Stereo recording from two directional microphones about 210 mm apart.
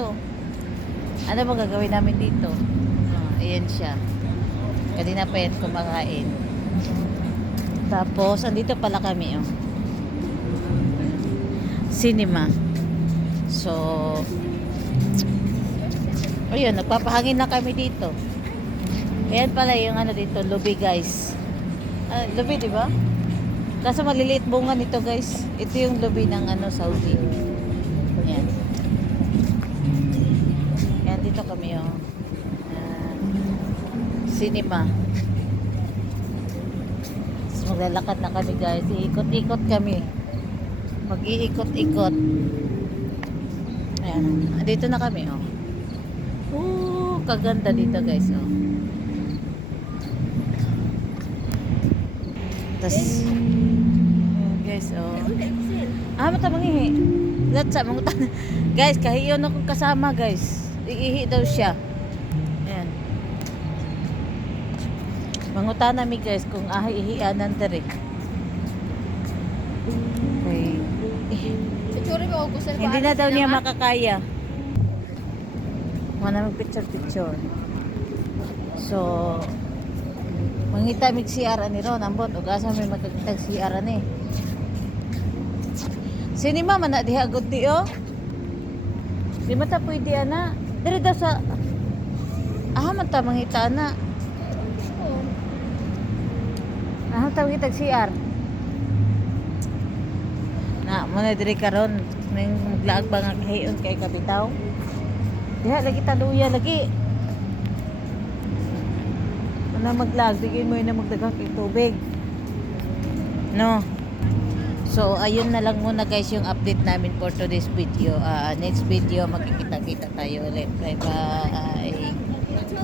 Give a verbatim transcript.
Ano ba gagawin namin dito? Oh, ayan siya. Kanina pa yan kumakain. Tapos, andito pala kami, oh. Cinema. So, ayun, nagpapahangin na kami dito. Ayan pala yung ano dito, lobby guys. Uh, lobby, di ba? Kaso maliliit bunga nito guys. Ito yung lobby ng ano, Saudi. Ayan. Ayan, dito kami yung uh, cinema. So, maglalakad na kami guys. Iikot-ikot kami. Mag-iikot-ikot. Ayan. Dito na kami, oh. Oh, kaganda dito guys, oh. Tas, guys, oh. Ah, mata mangihi. Latsa, mangutan. Guys, kahiyon akong kasama, guys. Iihi daw siya. Ayan. Mangutan namin, guys, kung ahi ihianan dere. Okay. Hindi na daw niya makakaya. Mana mag-picture-picture. So, mangita mig C R ani ron ambot ug asa may magkakitag C R ani. Cinema man na diha gud di oh. Di mata pwede ana. Dire daw sa ah man ta mangita ana. Oh. Ah ta magkitag C R. Na mo na dire karon ning maglaag ba nga kahiyon kay kabitaw. Diha lagi taluya lagi. Na maglag, bigyan mo yun na magdagang tubig. No? So, ayun na lang muna guys yung update namin for today's video. Uh, next video, makikita-kita tayo ulit. Bye-bye.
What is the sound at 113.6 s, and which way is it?
Speech, 10° left (ahead or behind).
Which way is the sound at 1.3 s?
10° right (ahead or behind).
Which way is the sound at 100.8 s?
5° left (ahead or behind).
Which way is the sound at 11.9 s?
5° left (ahead or behind).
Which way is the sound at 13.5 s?
Centre (ahead or behind).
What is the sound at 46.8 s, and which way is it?
Speech, 5° right (ahead or behind).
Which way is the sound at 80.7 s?
5° left (ahead or behind).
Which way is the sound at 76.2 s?
5° left (ahead or behind).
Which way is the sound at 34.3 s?
Centre (ahead or behind).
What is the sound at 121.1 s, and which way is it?
Music, centre (ahead or behind).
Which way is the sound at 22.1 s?
5° right (ahead or behind).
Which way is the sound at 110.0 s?
15° left (ahead or behind).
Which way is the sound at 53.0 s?
Centre (ahead or behind).